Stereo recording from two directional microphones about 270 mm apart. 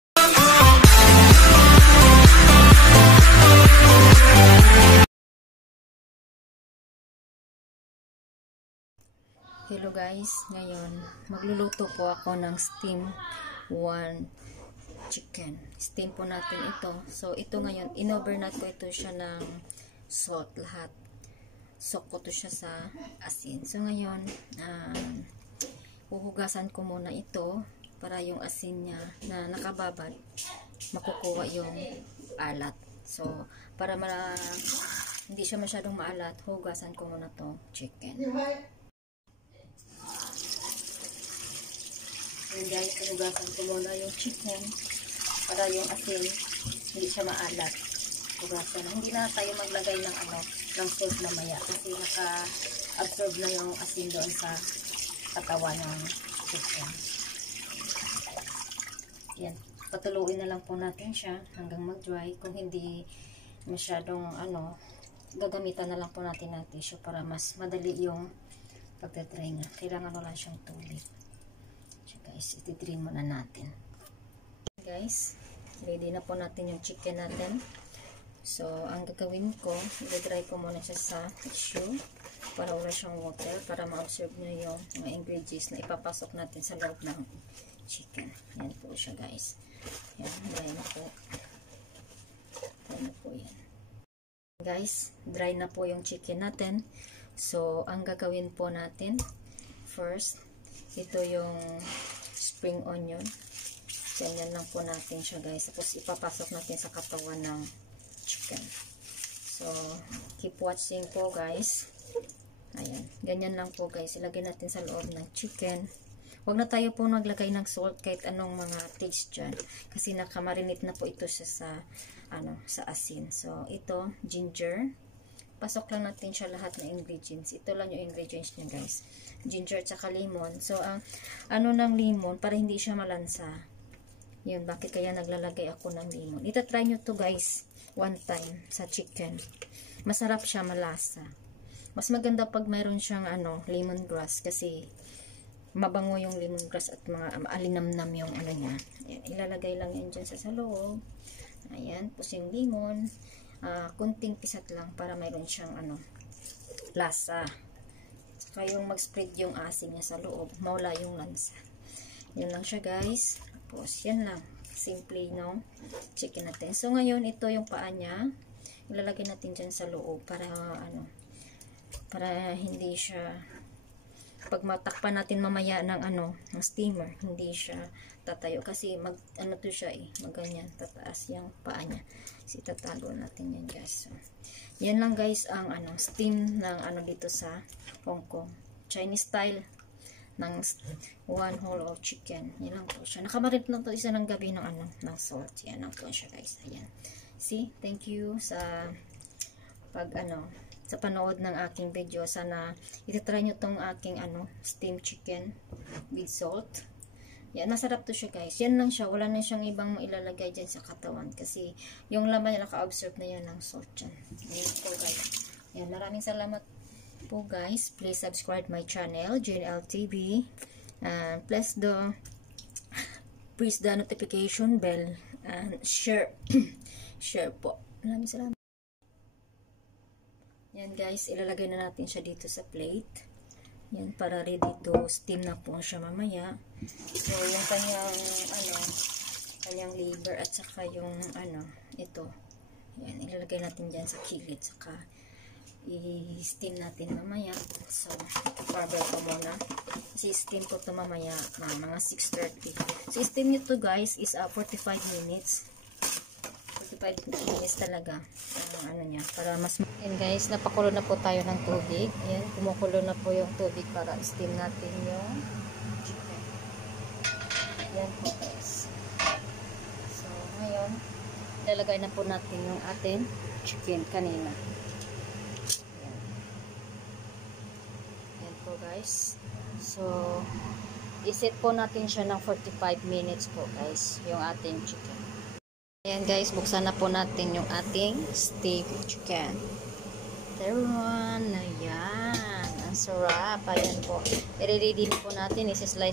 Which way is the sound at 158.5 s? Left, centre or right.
Left.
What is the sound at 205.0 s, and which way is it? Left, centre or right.
Speech, left.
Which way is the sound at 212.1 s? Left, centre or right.
Left.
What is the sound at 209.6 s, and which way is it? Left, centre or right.
Speech, left.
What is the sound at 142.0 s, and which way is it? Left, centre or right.
Speech, left.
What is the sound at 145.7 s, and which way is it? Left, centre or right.
Speech, left.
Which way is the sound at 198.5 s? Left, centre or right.
Left.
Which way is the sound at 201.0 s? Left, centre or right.
Left.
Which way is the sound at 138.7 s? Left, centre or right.
Left.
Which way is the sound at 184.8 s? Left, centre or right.
Left.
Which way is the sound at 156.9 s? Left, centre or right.
Left.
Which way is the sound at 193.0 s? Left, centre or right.
Left.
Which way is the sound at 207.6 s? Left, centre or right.
Left.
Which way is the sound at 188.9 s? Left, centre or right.
Left.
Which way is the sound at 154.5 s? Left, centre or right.
Left.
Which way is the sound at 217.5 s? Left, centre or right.
Left.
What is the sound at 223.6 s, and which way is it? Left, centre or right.
Speech, left.